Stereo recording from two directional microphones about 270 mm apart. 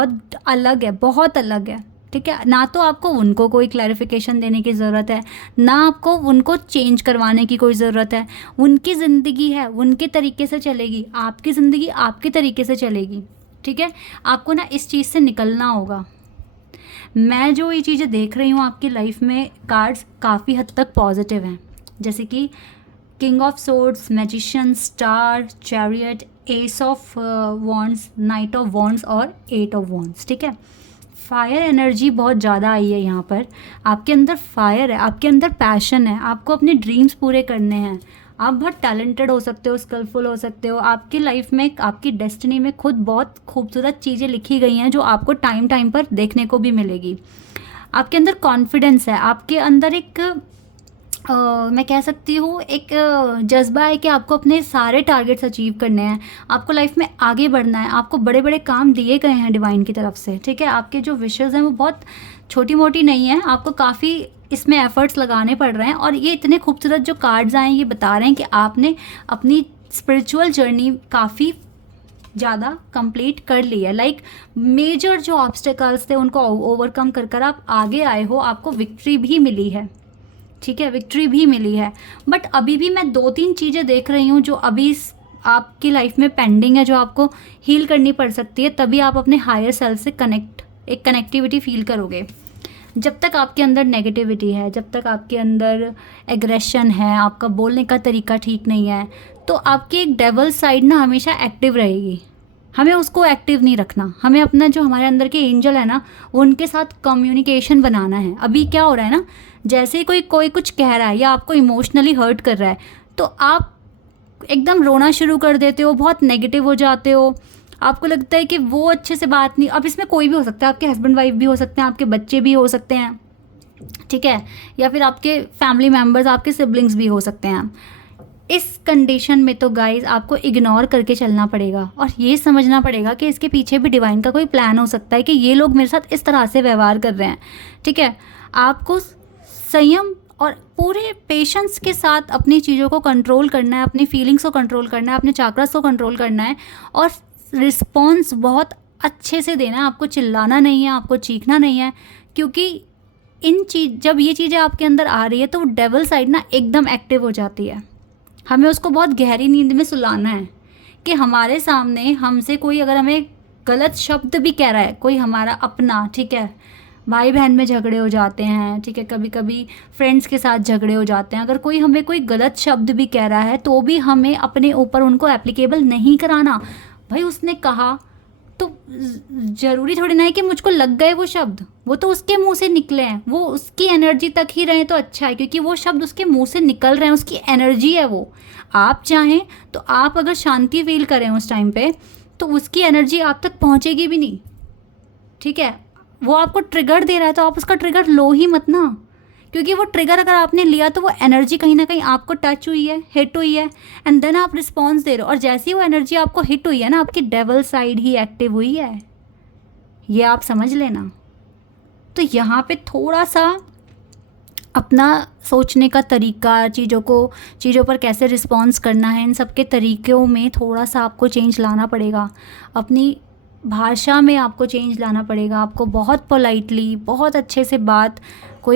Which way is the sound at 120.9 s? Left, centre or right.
Right.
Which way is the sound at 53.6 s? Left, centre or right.
Right.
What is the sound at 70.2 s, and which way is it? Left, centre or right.
A woman's voice, right.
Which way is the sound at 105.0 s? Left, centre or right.
Right.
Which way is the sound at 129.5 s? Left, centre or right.
Right.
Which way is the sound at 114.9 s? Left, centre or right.
Right.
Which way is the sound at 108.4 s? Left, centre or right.
Right.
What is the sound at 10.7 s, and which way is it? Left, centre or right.
A woman's voice, right.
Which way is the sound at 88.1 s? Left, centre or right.
Right.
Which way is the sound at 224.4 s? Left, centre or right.
Right.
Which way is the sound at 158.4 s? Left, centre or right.
Right.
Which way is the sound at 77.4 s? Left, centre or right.
Right.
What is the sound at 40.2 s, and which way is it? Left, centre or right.
A woman's voice, right.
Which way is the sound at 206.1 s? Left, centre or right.
Right.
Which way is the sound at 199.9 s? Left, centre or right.
Right.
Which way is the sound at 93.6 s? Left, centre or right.
Right.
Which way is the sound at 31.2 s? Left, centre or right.
Right.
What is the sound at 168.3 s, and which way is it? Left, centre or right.
A woman's voice, right.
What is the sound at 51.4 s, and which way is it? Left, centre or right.
A woman's voice, right.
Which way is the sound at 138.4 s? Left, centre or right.
Right.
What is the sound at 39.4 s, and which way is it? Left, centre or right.
Speech, right.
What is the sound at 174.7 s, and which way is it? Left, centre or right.
Speech, right.